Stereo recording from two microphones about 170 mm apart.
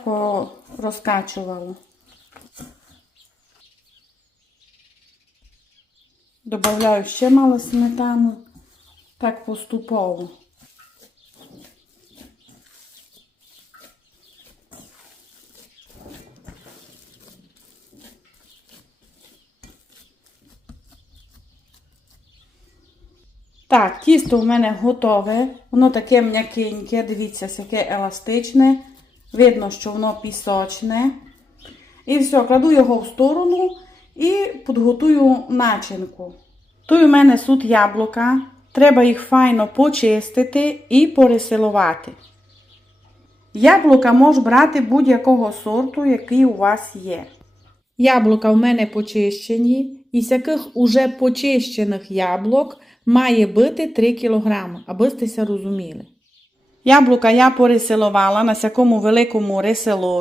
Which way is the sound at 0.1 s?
30° left (ahead or behind).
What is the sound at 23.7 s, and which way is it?
A woman's voice, 5° left (ahead or behind).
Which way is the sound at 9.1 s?
30° left (ahead or behind).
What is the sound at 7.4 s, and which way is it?
Speech, 30° left (ahead or behind).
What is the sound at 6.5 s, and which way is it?
Speech, 10° left (ahead or behind).